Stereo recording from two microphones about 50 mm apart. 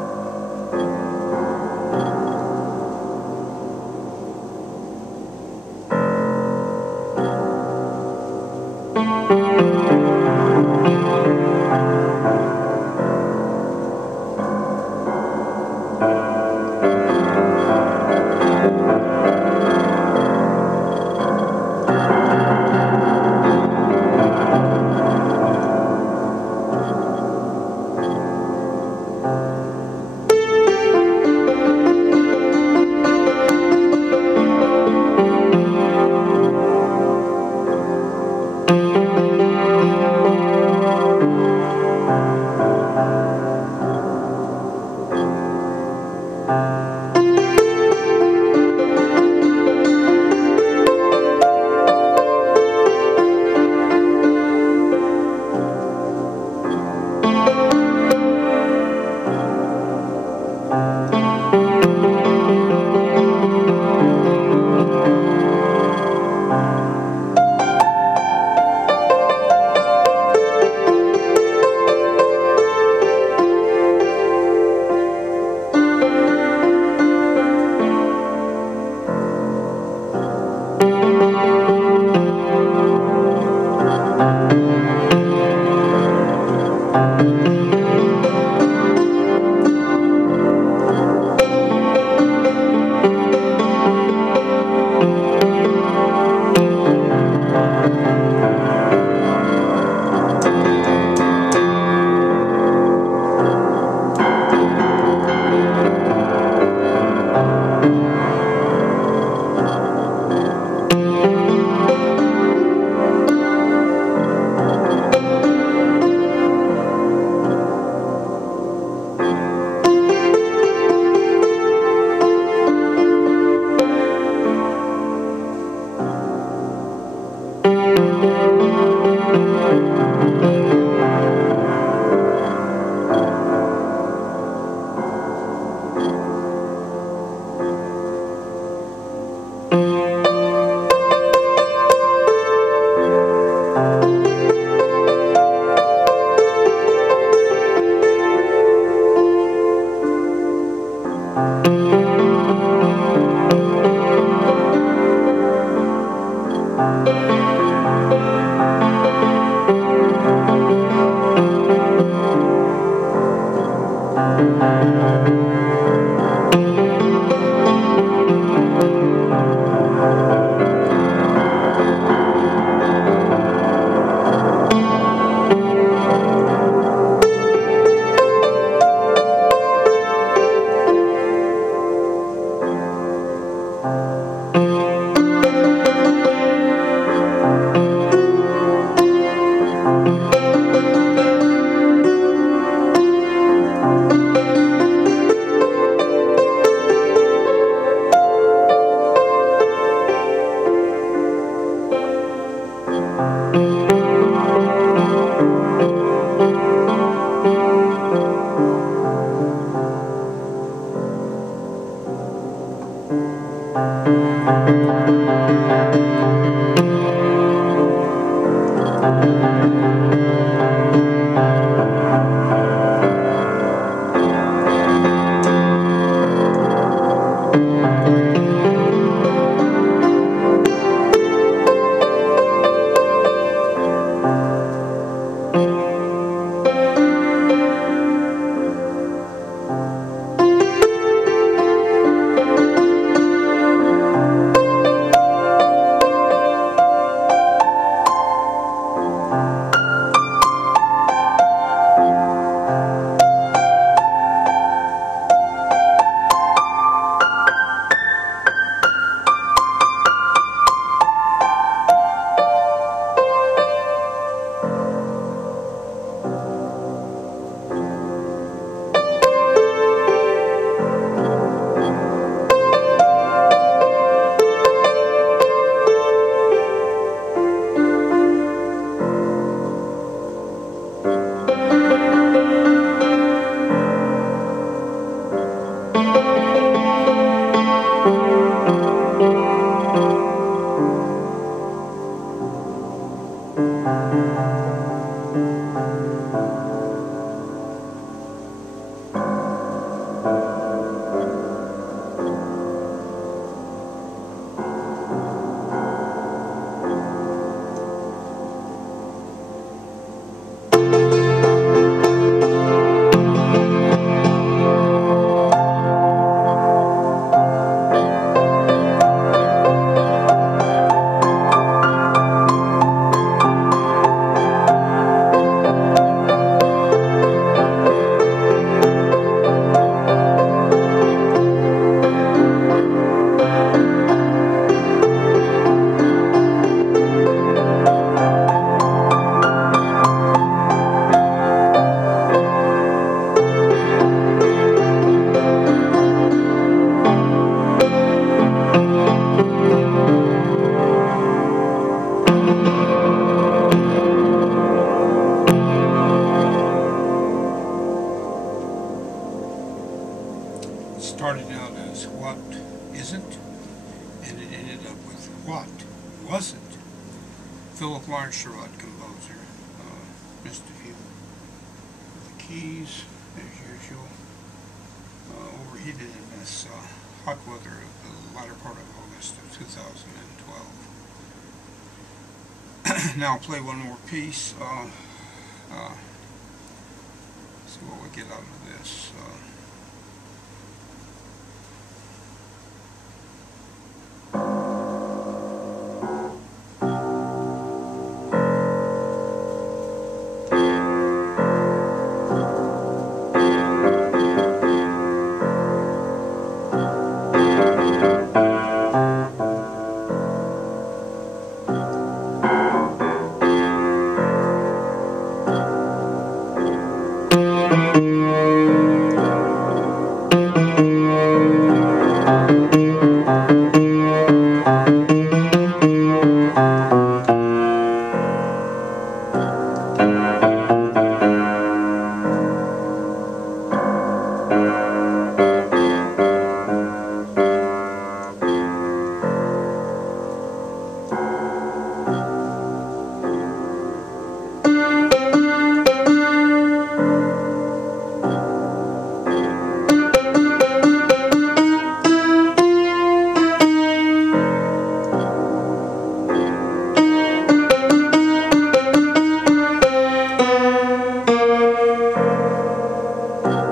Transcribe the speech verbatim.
Started out as what isn't, and it ended up with what wasn't. Philip Lawrence Sherrod, composer, uh, missed a few of the keys as usual. Uh, overheated in this uh, hot weather of the latter part of August of two thousand twelve. Now I'll play one more piece. Uh, uh, see what we get out of this. Uh,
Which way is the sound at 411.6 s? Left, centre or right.
Centre.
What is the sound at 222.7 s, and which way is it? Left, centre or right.
Music, centre.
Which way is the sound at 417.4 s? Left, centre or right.
Centre.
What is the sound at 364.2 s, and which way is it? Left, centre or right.
Vehicle, centre.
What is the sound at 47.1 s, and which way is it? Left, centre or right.
Music, centre.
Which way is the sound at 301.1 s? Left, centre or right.
Centre.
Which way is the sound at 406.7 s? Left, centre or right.
Centre.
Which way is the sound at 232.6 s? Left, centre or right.
Centre.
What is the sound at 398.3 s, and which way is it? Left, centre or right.
Music, centre.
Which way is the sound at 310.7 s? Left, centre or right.
Centre.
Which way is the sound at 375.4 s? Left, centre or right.
Centre.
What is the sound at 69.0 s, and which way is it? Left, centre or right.
Music, left.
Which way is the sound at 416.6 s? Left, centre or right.
Centre.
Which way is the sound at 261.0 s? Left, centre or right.
Centre.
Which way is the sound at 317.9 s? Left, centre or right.
Centre.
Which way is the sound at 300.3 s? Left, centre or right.
Centre.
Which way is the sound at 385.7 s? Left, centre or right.
Centre.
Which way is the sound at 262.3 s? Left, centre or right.
Centre.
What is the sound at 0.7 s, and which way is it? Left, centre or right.
Music, centre.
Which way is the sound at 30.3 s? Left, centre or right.
Centre.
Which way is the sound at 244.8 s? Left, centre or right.
Centre.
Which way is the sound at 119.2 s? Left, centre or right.
Centre.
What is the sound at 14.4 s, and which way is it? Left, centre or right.
Keyboard, centre.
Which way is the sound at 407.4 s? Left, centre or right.
Centre.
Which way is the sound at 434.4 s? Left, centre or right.
Centre.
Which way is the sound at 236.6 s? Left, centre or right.
Centre.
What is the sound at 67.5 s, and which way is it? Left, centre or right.
Music, centre.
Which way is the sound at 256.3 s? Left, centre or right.
Centre.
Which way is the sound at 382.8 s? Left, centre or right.
Centre.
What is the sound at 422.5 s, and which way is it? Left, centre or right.
Music, centre.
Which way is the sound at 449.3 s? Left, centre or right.
Centre.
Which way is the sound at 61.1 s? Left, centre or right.
Centre.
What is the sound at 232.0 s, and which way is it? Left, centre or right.
Music, centre.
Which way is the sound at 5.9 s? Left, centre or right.
Centre.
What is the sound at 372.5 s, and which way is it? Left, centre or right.
Speech, centre.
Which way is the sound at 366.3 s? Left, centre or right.
Centre.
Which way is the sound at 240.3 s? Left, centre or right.
Centre.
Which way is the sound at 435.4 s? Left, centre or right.
Centre.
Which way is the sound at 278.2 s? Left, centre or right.
Centre.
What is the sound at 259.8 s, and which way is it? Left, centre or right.
Music, centre.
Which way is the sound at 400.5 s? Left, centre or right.
Centre.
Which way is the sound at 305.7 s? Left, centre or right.
Centre.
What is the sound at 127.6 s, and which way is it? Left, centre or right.
Music, centre.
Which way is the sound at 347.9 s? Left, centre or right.
Centre.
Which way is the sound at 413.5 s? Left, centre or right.
Centre.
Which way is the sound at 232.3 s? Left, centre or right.
Left.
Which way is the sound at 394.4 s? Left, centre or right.
Centre.